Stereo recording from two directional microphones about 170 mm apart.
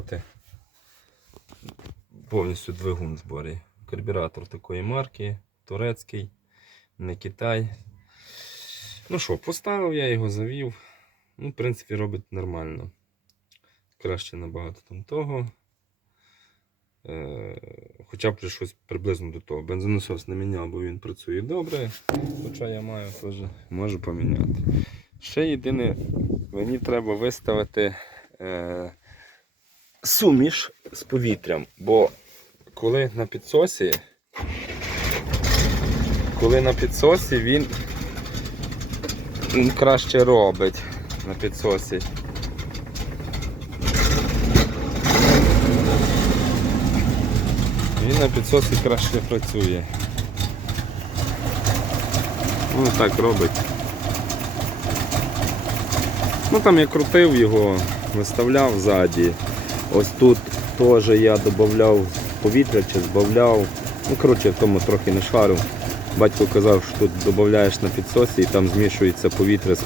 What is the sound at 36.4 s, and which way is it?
Speech, 10° right (ahead or behind).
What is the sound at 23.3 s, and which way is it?
Speech, 5° left (ahead or behind).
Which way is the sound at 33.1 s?
30° right (ahead or behind).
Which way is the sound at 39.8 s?
25° right (ahead or behind).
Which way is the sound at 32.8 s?
15° right (ahead or behind).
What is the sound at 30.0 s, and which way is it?
Speech, 15° right (ahead or behind).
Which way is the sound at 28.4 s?
15° right (ahead or behind).